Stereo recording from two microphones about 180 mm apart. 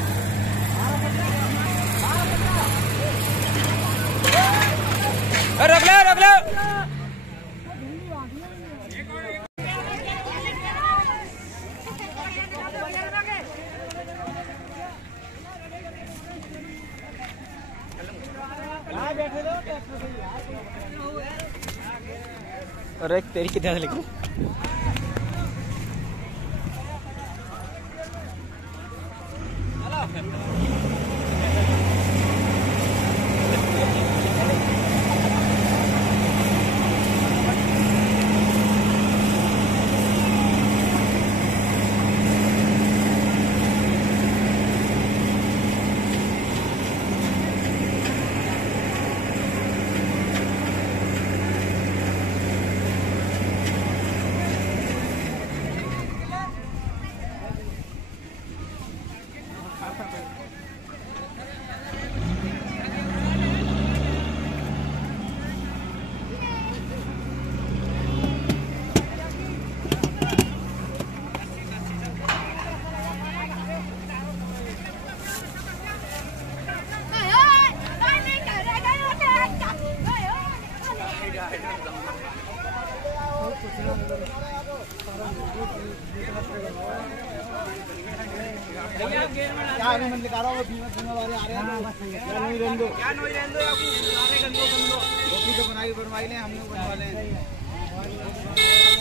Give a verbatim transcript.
रोक लो रोक लो। अरे तेरी कितना लिखूं? क्या नहीं मन निकालो वो बीमा सुनने वाले आ रहे हैं क्या नहीं रहने दो क्या नहीं रहने दो आपको सारे गंदो गंदो वो भी तो बनाई बनवाई ले हम लोग बनवा ले।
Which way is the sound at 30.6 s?
40° right (ahead or behind).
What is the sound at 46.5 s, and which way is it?
Vehicle, 45° right (ahead or behind).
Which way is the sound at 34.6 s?
40° right (ahead or behind).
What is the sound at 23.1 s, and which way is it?
Speech, 5° left (ahead or behind).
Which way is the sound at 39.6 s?
40° right (ahead or behind).